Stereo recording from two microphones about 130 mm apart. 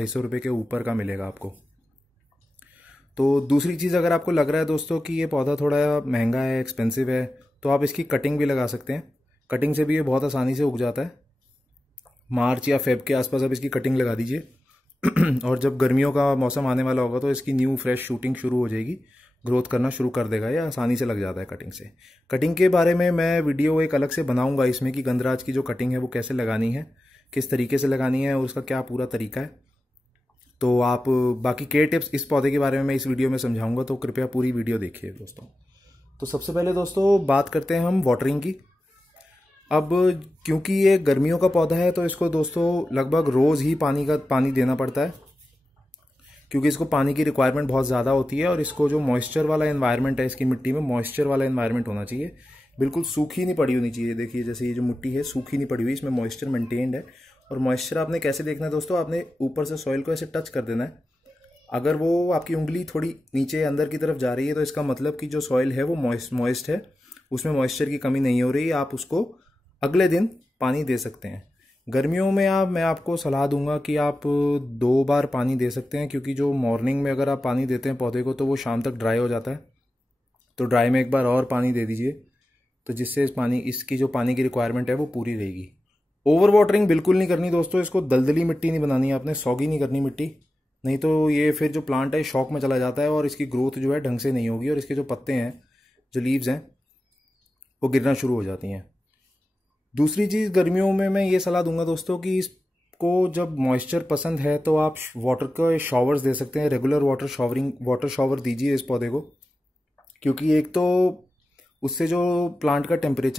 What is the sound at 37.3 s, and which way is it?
Speech, 5° right (ahead or behind).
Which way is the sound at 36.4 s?
25° right (ahead or behind).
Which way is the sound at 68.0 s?
Centre (ahead or behind).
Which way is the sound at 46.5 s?
Centre (ahead or behind).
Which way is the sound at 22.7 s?
Centre (ahead or behind).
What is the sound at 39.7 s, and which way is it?
Speech, 5° right (ahead or behind).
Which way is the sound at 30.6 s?
5° right (ahead or behind).